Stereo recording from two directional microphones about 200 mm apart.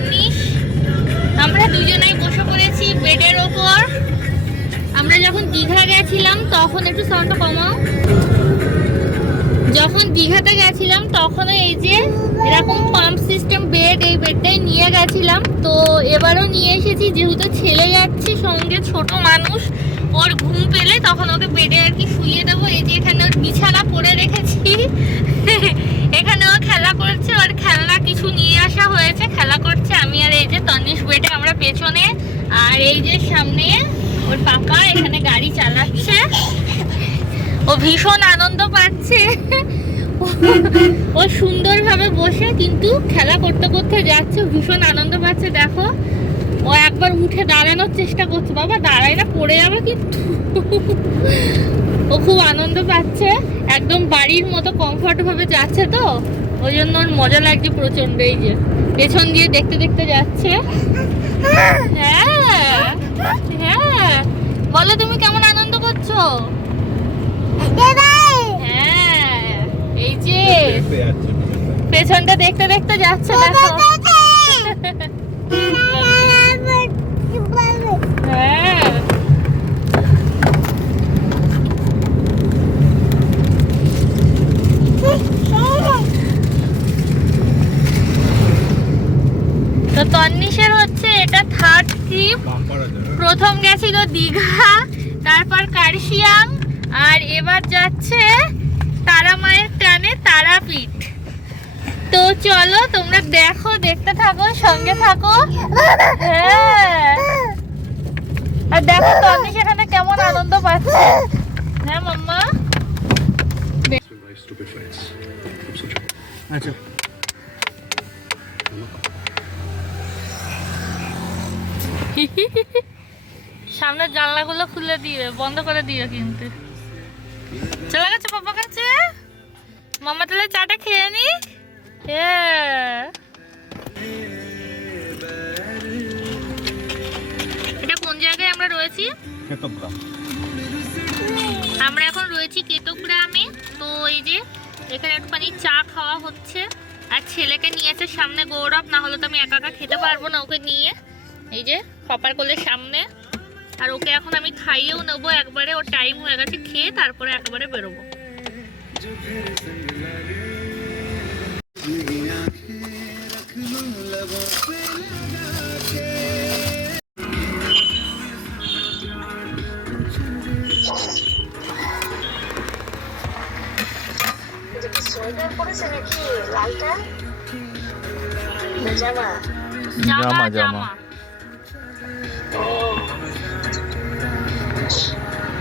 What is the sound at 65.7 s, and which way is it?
Vehicle, 20° right (ahead or behind).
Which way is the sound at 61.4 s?
Centre (ahead or behind).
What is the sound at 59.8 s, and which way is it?
A woman's voice, 15° right (ahead or behind).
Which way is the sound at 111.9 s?
Centre (ahead or behind).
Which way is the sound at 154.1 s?
Centre (ahead or behind).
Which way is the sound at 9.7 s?
20° right (ahead or behind).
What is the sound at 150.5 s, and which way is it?
A woman's voice, 35° right (ahead or behind).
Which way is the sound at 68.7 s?
20° right (ahead or behind).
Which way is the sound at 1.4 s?
20° left (ahead or behind).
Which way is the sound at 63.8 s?
20° right (ahead or behind).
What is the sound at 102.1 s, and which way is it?
Speech, centre (ahead or behind).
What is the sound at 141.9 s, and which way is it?
Speech, centre (ahead or behind).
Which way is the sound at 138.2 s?
Centre (ahead or behind).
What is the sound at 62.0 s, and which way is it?
Speech, 20° right (ahead or behind).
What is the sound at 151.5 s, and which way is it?
Speech, 50° right (ahead or behind).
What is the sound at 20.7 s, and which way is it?
Speech, centre (ahead or behind).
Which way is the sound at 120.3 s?
40° right (ahead or behind).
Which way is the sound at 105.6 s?
5° left (ahead or behind).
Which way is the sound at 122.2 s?
45° left (ahead or behind).